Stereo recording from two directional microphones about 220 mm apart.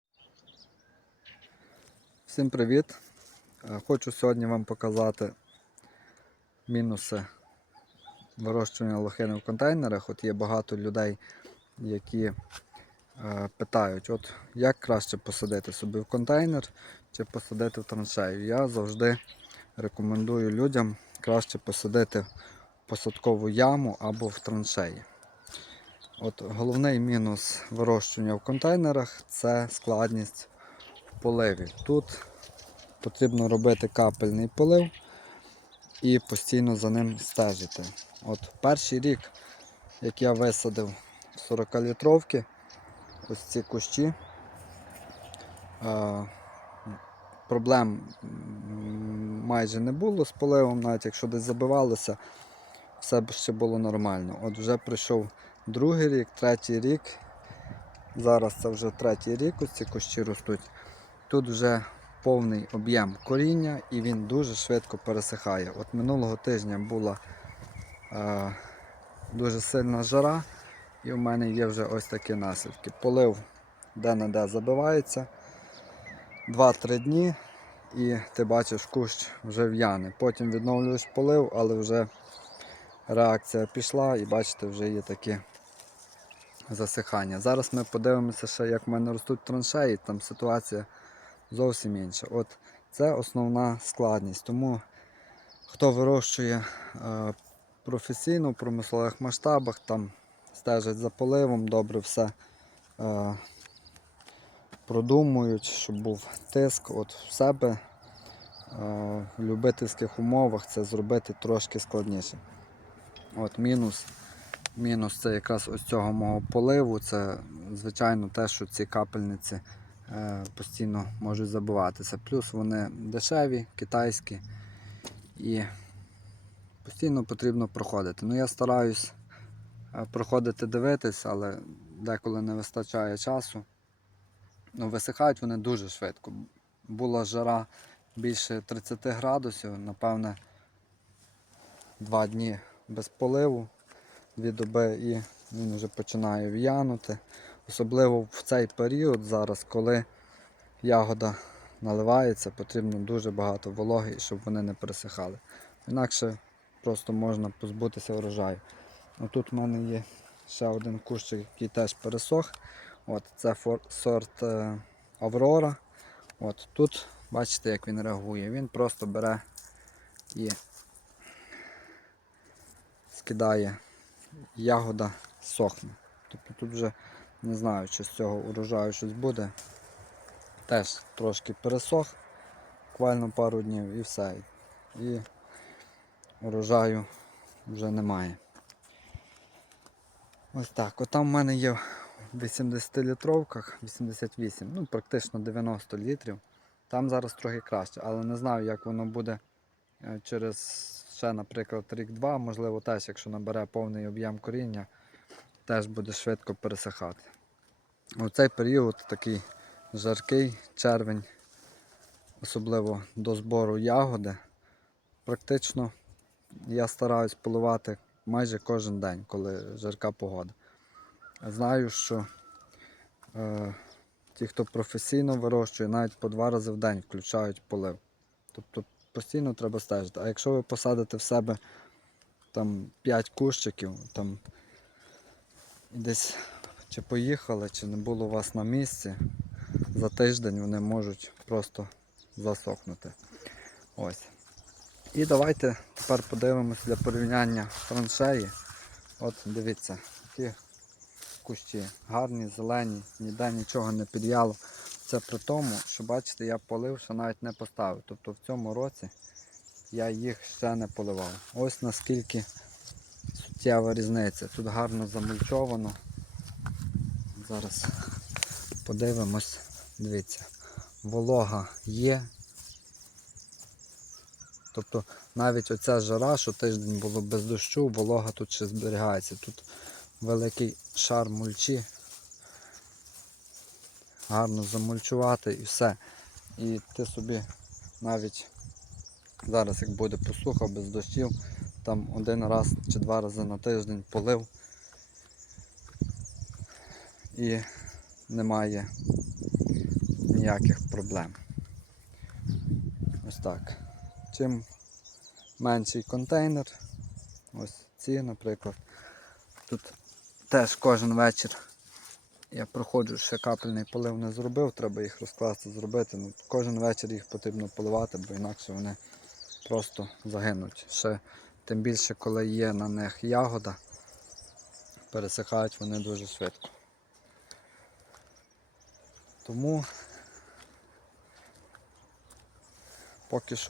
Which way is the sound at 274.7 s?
15° left (ahead or behind).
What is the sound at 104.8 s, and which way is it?
Speech, 20° left (ahead or behind).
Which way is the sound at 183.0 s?
15° left (ahead or behind).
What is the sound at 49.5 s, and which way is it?
Speech, 15° left (ahead or behind).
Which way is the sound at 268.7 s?
20° left (ahead or behind).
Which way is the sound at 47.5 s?
20° left (ahead or behind).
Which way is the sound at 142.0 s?
20° left (ahead or behind).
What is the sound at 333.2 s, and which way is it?
Speech, 15° left (ahead or behind).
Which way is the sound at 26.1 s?
20° left (ahead or behind).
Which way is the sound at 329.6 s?
20° left (ahead or behind).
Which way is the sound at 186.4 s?
15° left (ahead or behind).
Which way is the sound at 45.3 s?
20° left (ahead or behind).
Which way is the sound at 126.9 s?
15° left (ahead or behind).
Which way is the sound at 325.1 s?
20° left (ahead or behind).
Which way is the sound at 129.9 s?
Centre (ahead or behind).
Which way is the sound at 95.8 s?
25° left (ahead or behind).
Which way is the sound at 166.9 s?
20° left (ahead or behind).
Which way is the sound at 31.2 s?
10° left (ahead or behind).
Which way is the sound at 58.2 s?
10° left (ahead or behind).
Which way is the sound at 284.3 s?
20° left (ahead or behind).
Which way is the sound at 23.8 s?
20° left (ahead or behind).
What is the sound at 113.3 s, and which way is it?
Speech, 20° left (ahead or behind).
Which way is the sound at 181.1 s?
20° left (ahead or behind).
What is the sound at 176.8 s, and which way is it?
Speech, 15° left (ahead or behind).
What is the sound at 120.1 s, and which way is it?
Speech, 10° left (ahead or behind).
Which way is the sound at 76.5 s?
15° left (ahead or behind).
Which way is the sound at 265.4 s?
Centre (ahead or behind).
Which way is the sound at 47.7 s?
15° left (ahead or behind).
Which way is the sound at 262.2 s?
20° left (ahead or behind).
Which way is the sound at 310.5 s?
10° left (ahead or behind).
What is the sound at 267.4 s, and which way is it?
Speech, 15° left (ahead or behind).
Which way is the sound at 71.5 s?
10° left (ahead or behind).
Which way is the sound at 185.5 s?
20° left (ahead or behind).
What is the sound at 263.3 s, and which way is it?
Speech, 20° left (ahead or behind).